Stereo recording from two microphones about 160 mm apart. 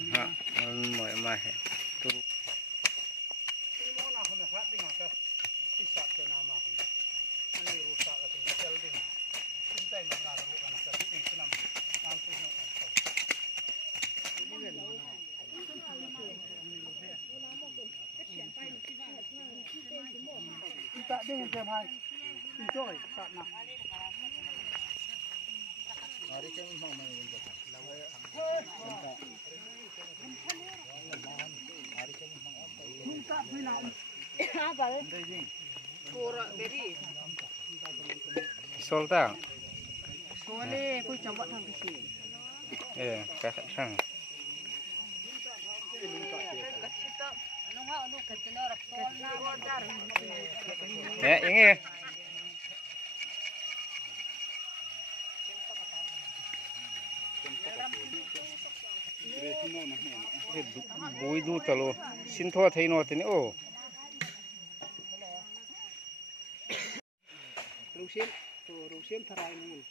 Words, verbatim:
Ha, mau mai tu. Ini mana pun nak tinggal ke tisap tu nama. Ini rusak ke sini, sel ding. Cintai mengaruh kan tapi ini senam langsung nak. Ini mana? Tak ding jam hai. Enjoy tak nak. Hari cakap mau mana yang kita. Hari cakap mau apa? Minta bilang. Apa le? Korak beri. Sol tak? Soleh, aku coba tang kisi. Eh, kakak sang. Ya, ini. Bui du talo, sinthua thai no tini o. Rusim, tu rusim tharai mun.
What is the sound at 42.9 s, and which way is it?
Speech, 5° right (ahead or behind).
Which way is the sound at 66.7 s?
90° left.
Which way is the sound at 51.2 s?
5° right (ahead or behind).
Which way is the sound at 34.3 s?
45° left (ahead or behind).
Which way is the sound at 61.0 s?
5° right (ahead or behind).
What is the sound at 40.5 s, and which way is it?
Speech, 5° right (ahead or behind).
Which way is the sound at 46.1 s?
15° left (ahead or behind).